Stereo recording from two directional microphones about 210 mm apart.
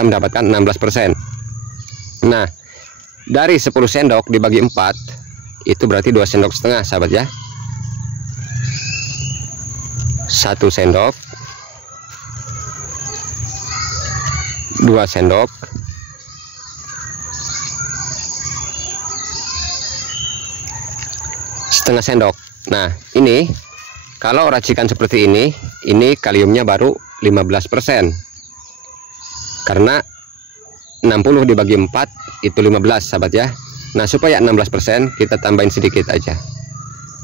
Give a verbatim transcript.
mendapatkan enam belas persen. Nah, dari sepuluh sendok dibagi empat itu berarti dua sendok setengah, sahabat ya. Satu sendok, dua sendok, setengah sendok. Nah, ini kalau racikan seperti ini, ini kaliumnya baru lima belas persen. Karena enam puluh dibagi empat itu lima belas, sahabat ya. Nah, supaya enam belas persen kita tambahin sedikit aja.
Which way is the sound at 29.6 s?
50° right (ahead or behind).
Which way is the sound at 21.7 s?
50° right (ahead or behind).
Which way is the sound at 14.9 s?
50° right (ahead or behind).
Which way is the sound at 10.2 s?
50° right (ahead or behind).